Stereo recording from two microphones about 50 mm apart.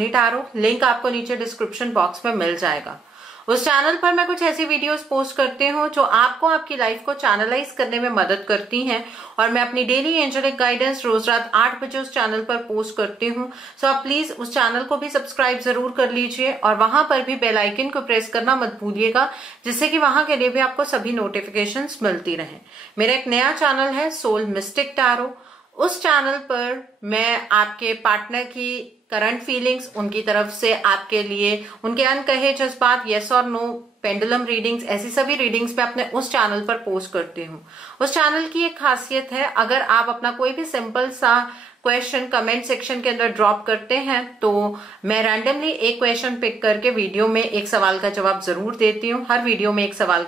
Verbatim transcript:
Tarot, link आपको नीचे description box में मिल जाएगा। उस चैनल पर मैं कुछ ऐसी वीडियोस पोस्ट करती हूँ जो आपको आपकी लाइफ को चैनलाइज करने में मदद करती हैं, और मैं अपनी डेली एंजेलिक गाइडेंस रोज रात आठ बजे उस चैनल पर पोस्ट करती हूँ। सो आप प्लीज उस चैनल को भी सब्सक्राइब जरूर कर लीजिए, और वहां पर भी बेल आइकन को प्रेस करना मत भूलिएगा, जिससे कि वहां के लिए भी आपको सभी नोटिफिकेशंस मिलती रहें। मेरा एक नया चैनल है सोल मिस्टिक टैरो। उस चैनल पर मैं आपके पार्टनर की करंट फीलिंग्स, उनकी तरफ से आपके लिए उनके अनकहे जज्बात, यस और नो, पेंडुलम रीडिंग्स, ऐसी सभी रीडिंग्स मैं अपने उस चैनल पर पोस्ट करती हूँ। उस चैनल की एक खासियत है, अगर आप अपना कोई भी सिंपल सा क्वेश्चन कमेंट सेक्शन के अंदर ड्रॉप करते हैं तो मैं रैंडमली एक क्वेश्चन पिक करके वीडियो में एक सवाल का जवाब जरूर देती हूँ। हर वीडियो में एक सवाल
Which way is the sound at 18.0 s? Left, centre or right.
Centre.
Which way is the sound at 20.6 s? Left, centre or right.
Right.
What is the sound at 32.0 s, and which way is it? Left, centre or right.
A woman's voice, right.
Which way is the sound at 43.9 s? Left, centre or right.
Right.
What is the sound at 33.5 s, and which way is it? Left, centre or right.
A woman's voice, centre.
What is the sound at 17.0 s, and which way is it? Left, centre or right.
Speech, centre.